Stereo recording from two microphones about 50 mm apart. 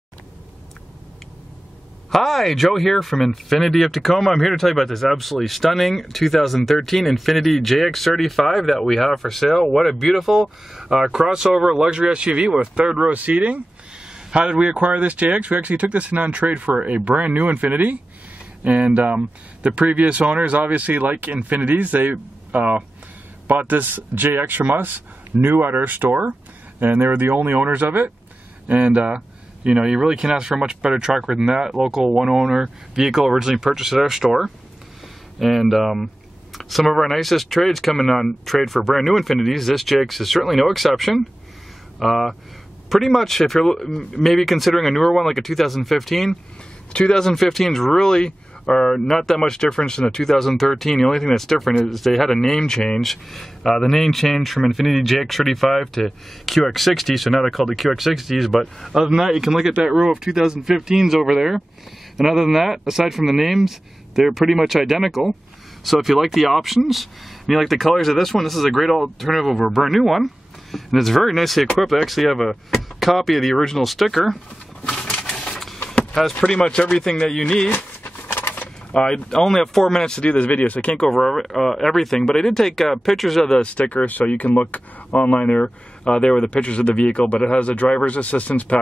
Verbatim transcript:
Hi, Joe here from Infiniti of Tacoma. I'm here to tell you about this absolutely stunning two thousand thirteen Infiniti J X thirty-five that we have for sale. What a beautiful uh, crossover luxury S U V with third row seating. How did we acquire this J X? We actually took this in on trade for a brand new Infiniti. And um, the previous owners, obviously like Infinitis, they uh, bought this J X from us, new at our store. And they were the only owners of it. And uh, you know, you really can't ask for a much better track record than that. Local one-owner vehicle originally purchased at our store. And um, some of our nicest trades coming on trade for brand new Infinitis. This J X is certainly no exception. Uh, pretty much, if you're maybe considering a newer one like a two thousand fifteen, the two thousand fifteens really are not that much difference than the two thousand thirteen. The only thing that's different is they had a name change. Uh, the name changed from Infiniti J X thirty-five to Q X sixty, so now they're called the Q X sixties. But other than that, you can look at that row of two thousand fifteens over there. And other than that, aside from the names, they're pretty much identical. So if you like the options, and you like the colors of this one, this is a great alternative over a brand new one. And it's very nicely equipped. I actually have a copy of the original sticker. Has pretty much everything that you need. I only have four minutes to do this video, so I can't go over uh, everything, but I did take uh, pictures of the sticker, so you can look online there, uh, there with the pictures of the vehicle. But it has a driver's assistance pack.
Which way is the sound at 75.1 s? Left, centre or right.
Centre.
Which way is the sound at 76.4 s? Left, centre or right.
Centre.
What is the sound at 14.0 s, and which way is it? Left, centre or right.
Speech, centre.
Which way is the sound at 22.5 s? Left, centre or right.
Right.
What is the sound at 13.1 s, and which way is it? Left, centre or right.
Speech, right.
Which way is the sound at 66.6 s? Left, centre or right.
Centre.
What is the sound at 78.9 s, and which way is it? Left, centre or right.
Speech, centre.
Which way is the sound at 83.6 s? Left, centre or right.
Left.